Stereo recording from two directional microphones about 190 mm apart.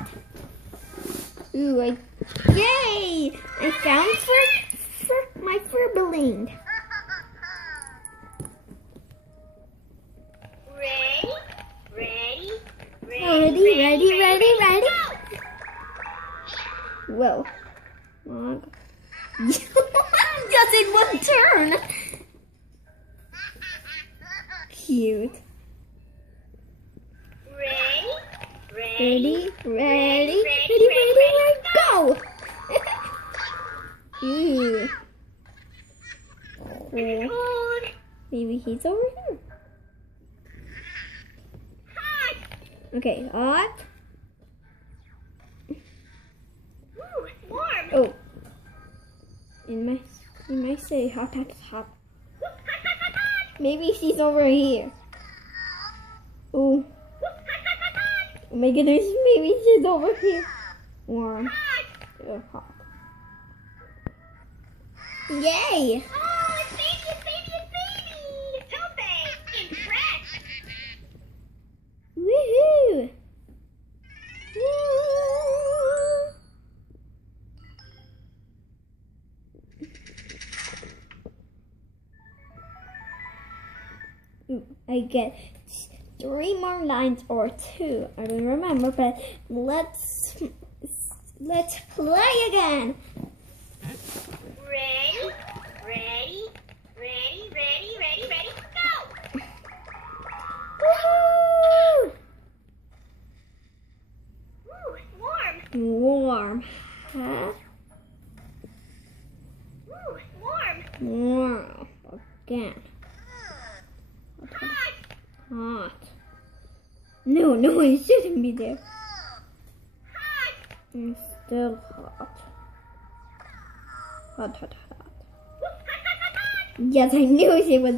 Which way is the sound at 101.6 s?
20° left (ahead or behind).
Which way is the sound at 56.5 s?
30° left (ahead or behind).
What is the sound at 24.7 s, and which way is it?
Speech, 40° left (ahead or behind).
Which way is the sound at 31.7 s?
40° left (ahead or behind).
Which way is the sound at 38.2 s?
35° left (ahead or behind).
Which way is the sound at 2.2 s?
10° left (ahead or behind).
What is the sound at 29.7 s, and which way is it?
Female singing, 40° left (ahead or behind).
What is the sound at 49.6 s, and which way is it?
A woman's voice, 35° left (ahead or behind).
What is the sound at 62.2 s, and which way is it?
Speech, 30° left (ahead or behind).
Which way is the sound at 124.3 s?
30° left (ahead or behind).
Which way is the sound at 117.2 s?
35° left (ahead or behind).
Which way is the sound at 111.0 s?
35° left (ahead or behind).